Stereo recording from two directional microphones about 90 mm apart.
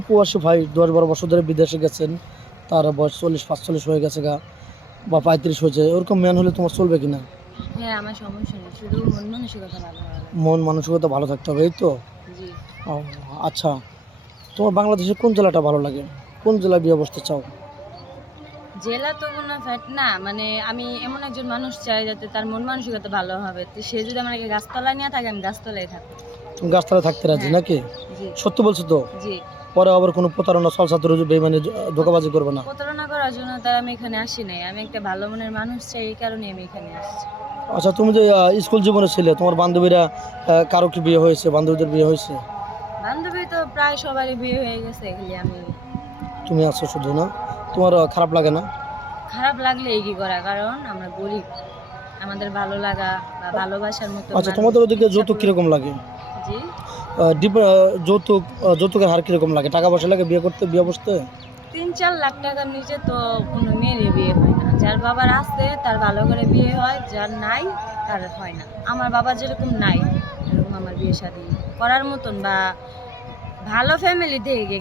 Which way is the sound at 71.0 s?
50° right (ahead or behind).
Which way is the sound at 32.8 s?
40° right (ahead or behind).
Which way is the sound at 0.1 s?
65° right (ahead or behind).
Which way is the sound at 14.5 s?
85° right.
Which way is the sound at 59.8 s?
90° right.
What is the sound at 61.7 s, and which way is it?
Speech, 50° right (ahead or behind).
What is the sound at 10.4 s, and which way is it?
Speech, 90° right.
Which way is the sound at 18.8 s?
50° right (ahead or behind).